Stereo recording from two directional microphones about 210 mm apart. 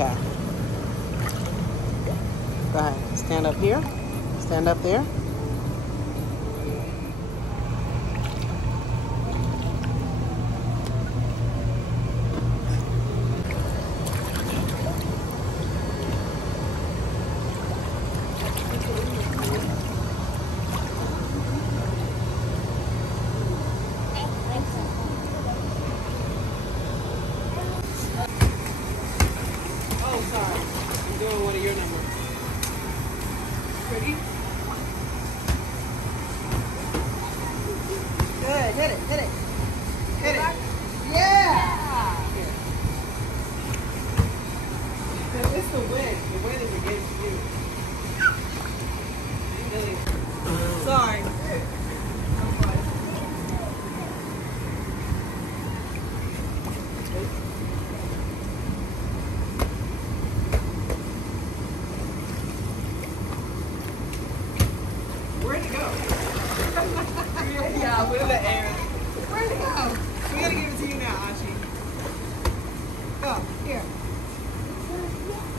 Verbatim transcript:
back. Go ahead. Stand up here. Stand up there. Doing one of your numbers. Ready? Good. Hit it. Hit it. Hit it. Yeah. Here. It's the wind. The wind is against you. Really. Sorry. Where'd it go? Yeah, we're in the air. Where'd it go? We gotta give it to you now, Ashi. Go, here.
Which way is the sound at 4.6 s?
25° left (ahead or behind).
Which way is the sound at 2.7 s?
20° left (ahead or behind).